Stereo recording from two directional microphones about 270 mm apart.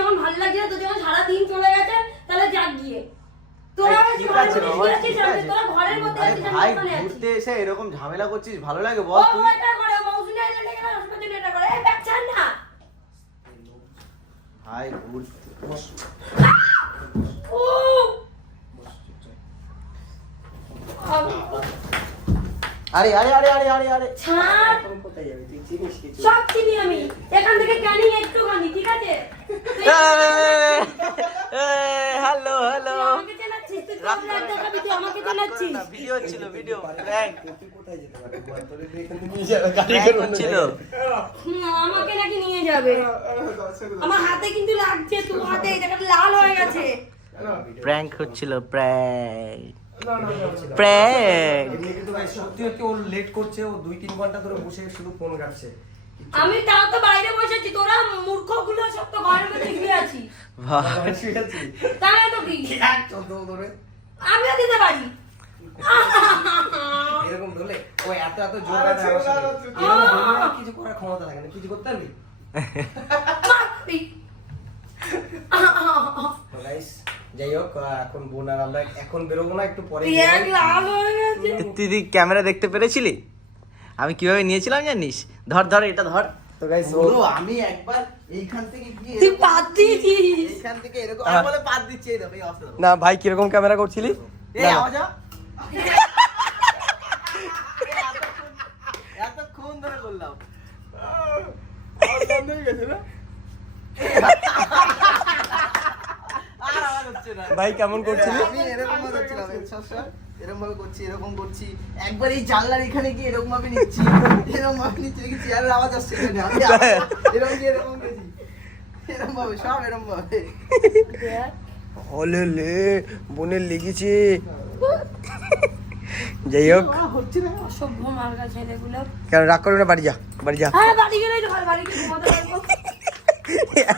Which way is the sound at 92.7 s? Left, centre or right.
Centre.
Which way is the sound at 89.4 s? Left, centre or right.
Right.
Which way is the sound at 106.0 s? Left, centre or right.
Centre.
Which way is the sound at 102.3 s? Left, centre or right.
Right.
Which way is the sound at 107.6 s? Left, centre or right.
Centre.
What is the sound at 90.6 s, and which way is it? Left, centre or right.
A man's voice, centre.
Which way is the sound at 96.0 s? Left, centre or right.
Centre.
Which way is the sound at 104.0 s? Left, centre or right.
Centre.